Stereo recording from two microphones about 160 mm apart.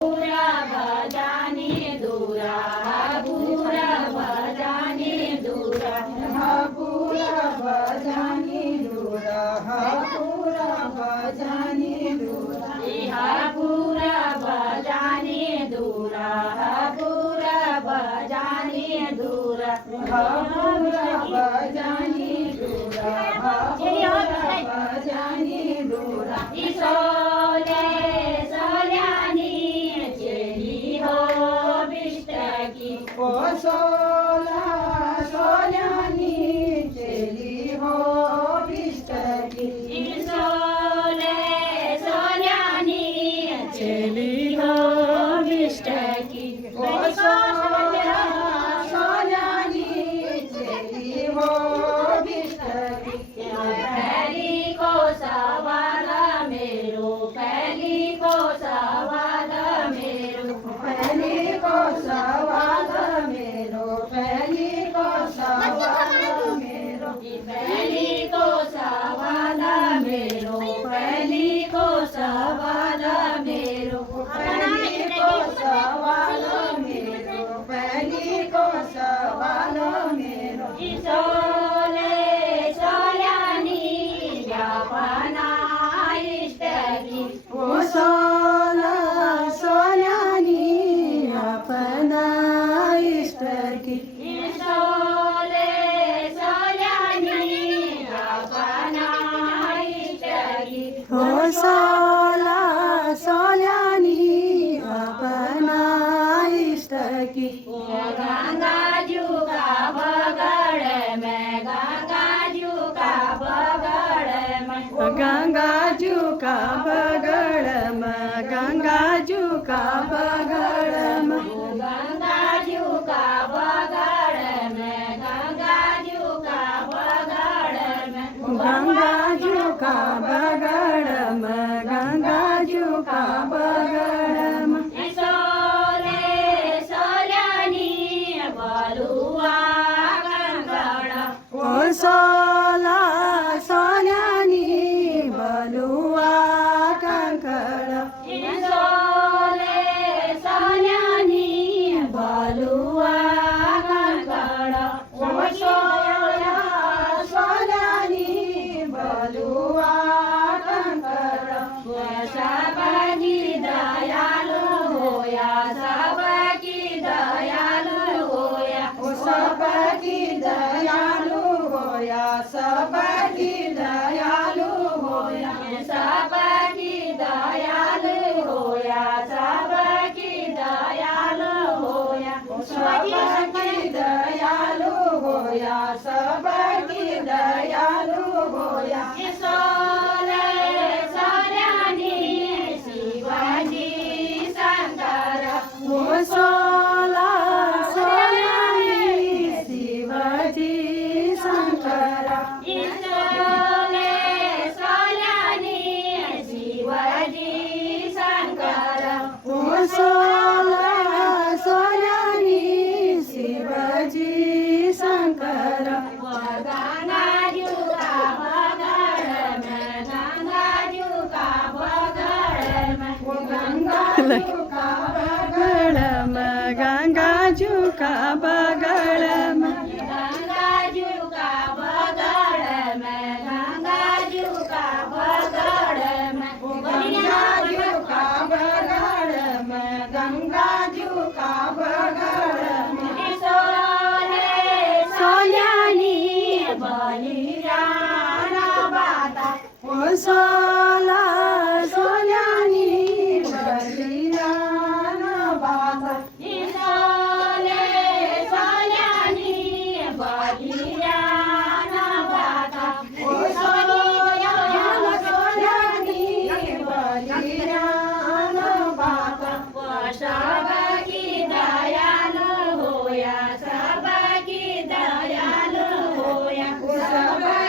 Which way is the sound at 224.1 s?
10° left (ahead or behind).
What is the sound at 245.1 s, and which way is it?
Child singing, 10° left (ahead or behind).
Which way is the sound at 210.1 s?
20° left (ahead or behind).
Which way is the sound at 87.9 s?
20° left (ahead or behind).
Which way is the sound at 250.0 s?
15° left (ahead or behind).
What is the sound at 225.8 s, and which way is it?
Music, 5° left (ahead or behind).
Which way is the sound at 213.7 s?
15° left (ahead or behind).